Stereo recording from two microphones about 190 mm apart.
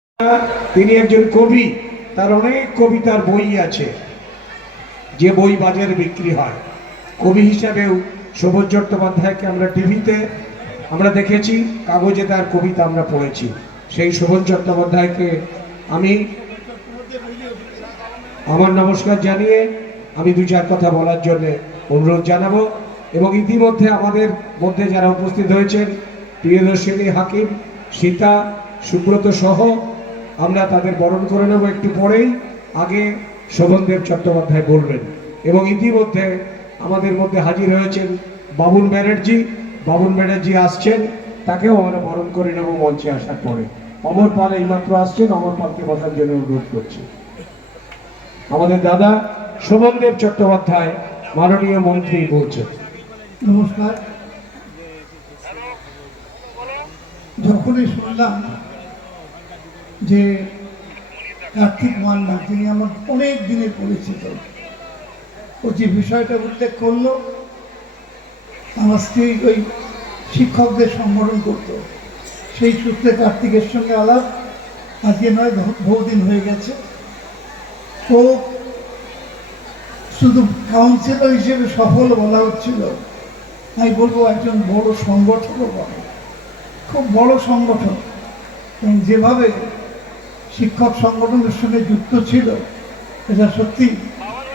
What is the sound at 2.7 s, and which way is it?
Speech, 70° left (ahead or behind).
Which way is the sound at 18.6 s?
60° left (ahead or behind).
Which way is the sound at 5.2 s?
65° left (ahead or behind).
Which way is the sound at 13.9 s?
65° left (ahead or behind).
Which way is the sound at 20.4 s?
60° left (ahead or behind).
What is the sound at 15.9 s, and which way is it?
A man's voice, 60° left (ahead or behind).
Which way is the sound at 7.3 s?
60° left (ahead or behind).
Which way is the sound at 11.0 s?
65° left (ahead or behind).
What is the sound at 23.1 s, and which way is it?
A man's voice, 60° left (ahead or behind).